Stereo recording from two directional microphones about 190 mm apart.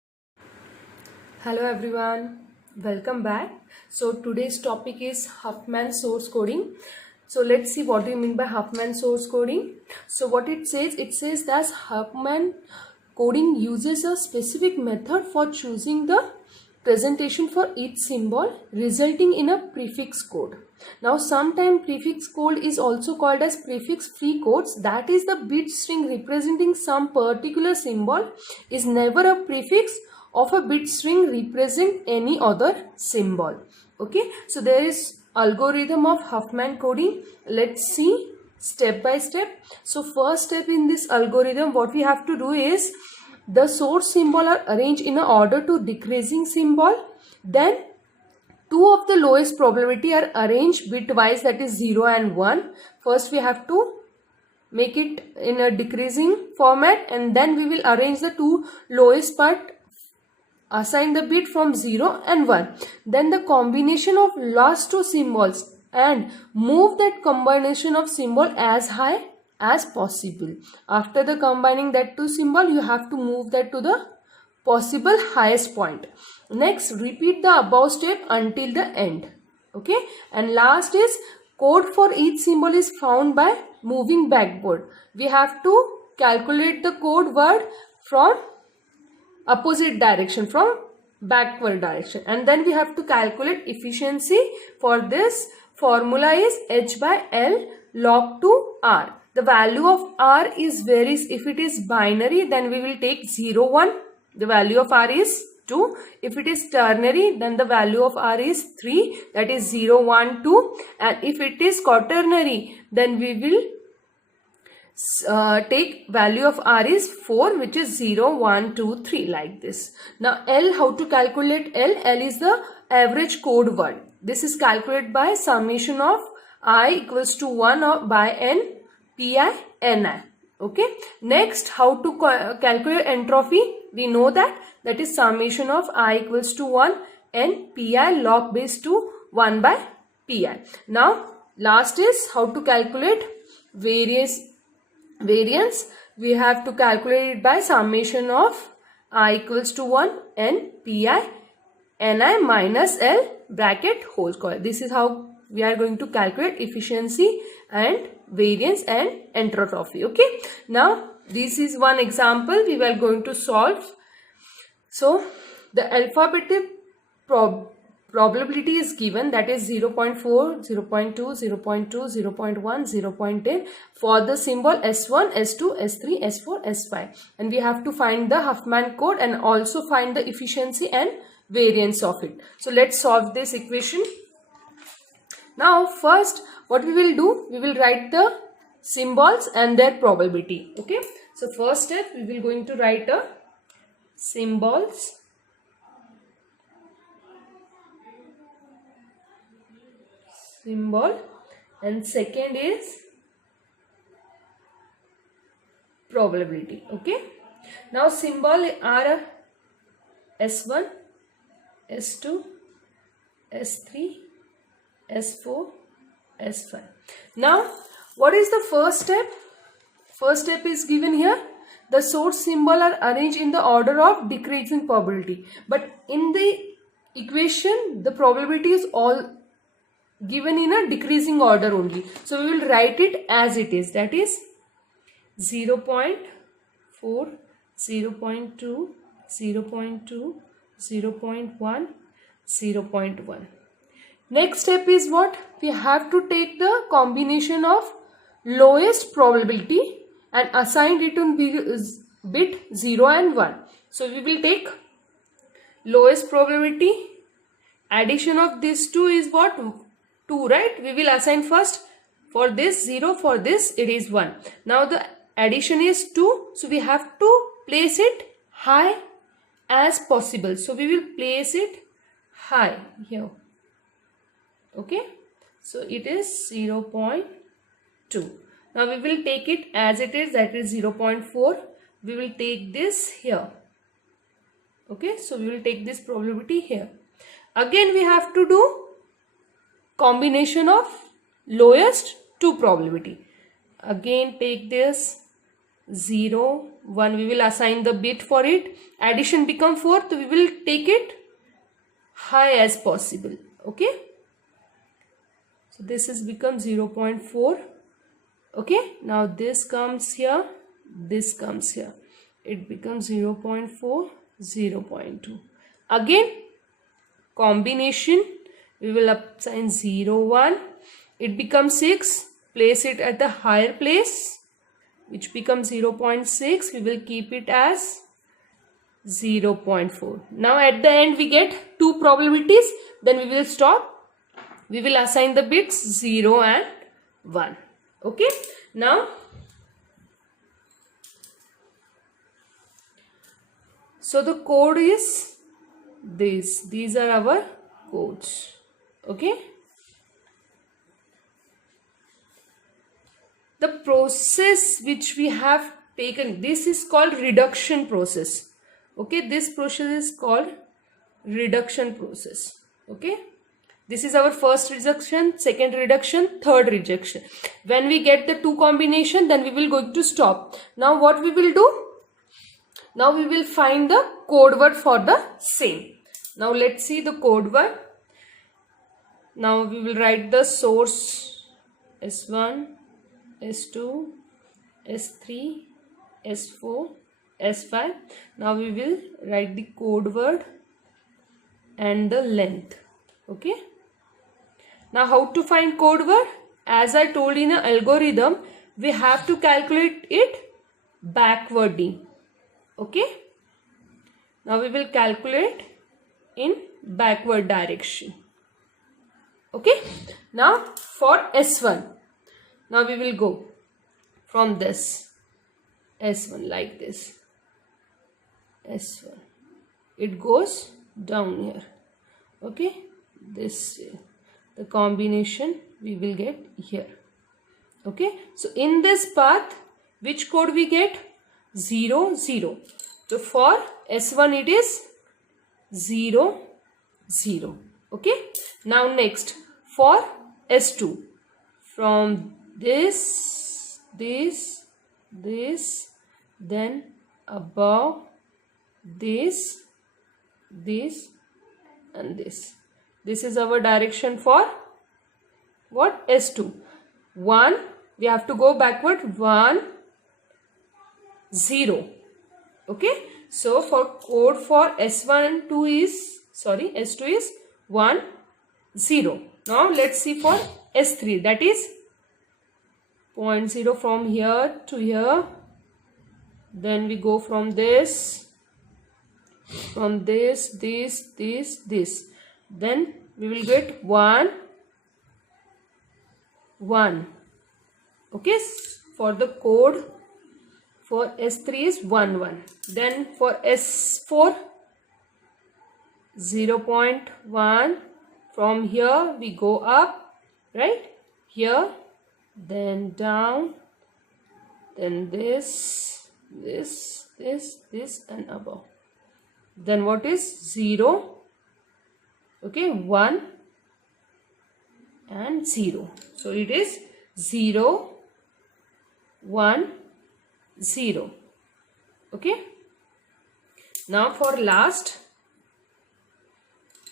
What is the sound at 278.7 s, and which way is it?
A woman's voice, 45° right (ahead or behind).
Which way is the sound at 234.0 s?
35° right (ahead or behind).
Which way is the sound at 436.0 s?
30° right (ahead or behind).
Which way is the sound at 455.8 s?
30° right (ahead or behind).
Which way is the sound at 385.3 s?
30° right (ahead or behind).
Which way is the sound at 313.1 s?
45° right (ahead or behind).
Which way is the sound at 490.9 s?
30° right (ahead or behind).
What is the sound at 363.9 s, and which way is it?
Speech, 40° right (ahead or behind).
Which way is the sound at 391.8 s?
35° right (ahead or behind).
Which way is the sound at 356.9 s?
50° right (ahead or behind).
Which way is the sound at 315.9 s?
35° right (ahead or behind).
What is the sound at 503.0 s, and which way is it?
Speech, 30° right (ahead or behind).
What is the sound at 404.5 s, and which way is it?
Speech, 35° right (ahead or behind).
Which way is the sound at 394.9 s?
35° right (ahead or behind).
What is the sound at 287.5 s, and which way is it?
A woman's voice, 45° right (ahead or behind).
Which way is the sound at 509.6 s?
30° right (ahead or behind).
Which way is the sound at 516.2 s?
35° right (ahead or behind).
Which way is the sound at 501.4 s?
30° right (ahead or behind).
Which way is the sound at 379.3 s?
30° right (ahead or behind).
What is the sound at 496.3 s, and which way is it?
A woman's voice, 30° right (ahead or behind).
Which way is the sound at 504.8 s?
25° right (ahead or behind).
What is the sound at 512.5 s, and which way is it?
Speech, 25° right (ahead or behind).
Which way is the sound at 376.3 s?
25° right (ahead or behind).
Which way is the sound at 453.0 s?
30° right (ahead or behind).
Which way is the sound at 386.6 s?
30° right (ahead or behind).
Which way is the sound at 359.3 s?
50° right (ahead or behind).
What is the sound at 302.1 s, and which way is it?
A woman's voice, 40° right (ahead or behind).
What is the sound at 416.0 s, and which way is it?
A woman's voice, 30° right (ahead or behind).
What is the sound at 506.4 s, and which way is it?
A woman's voice, 30° right (ahead or behind).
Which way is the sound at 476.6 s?
25° right (ahead or behind).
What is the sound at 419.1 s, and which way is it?
A woman's voice, 35° right (ahead or behind).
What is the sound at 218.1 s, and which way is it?
A woman's voice, 15° right (ahead or behind).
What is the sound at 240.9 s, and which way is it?
A woman's voice, 45° right (ahead or behind).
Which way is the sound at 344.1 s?
40° right (ahead or behind).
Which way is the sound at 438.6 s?
30° right (ahead or behind).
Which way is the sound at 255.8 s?
50° right (ahead or behind).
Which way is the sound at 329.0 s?
40° right (ahead or behind).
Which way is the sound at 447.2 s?
30° right (ahead or behind).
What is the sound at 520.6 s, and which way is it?
A woman's voice, 30° right (ahead or behind).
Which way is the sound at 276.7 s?
55° right (ahead or behind).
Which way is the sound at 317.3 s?
45° right (ahead or behind).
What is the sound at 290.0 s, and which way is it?
A woman's voice, 35° right (ahead or behind).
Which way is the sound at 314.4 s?
45° right (ahead or behind).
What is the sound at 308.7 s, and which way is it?
A woman's voice, 45° right (ahead or behind).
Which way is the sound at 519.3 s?
30° right (ahead or behind).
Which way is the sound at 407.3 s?
35° right (ahead or behind).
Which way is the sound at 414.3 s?
35° right (ahead or behind).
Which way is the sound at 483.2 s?
30° right (ahead or behind).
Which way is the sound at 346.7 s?
40° right (ahead or behind).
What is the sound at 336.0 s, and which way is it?
A woman's voice, 40° right (ahead or behind).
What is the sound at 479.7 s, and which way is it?
A woman's voice, 35° right (ahead or behind).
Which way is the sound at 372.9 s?
30° right (ahead or behind).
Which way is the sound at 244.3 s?
20° right (ahead or behind).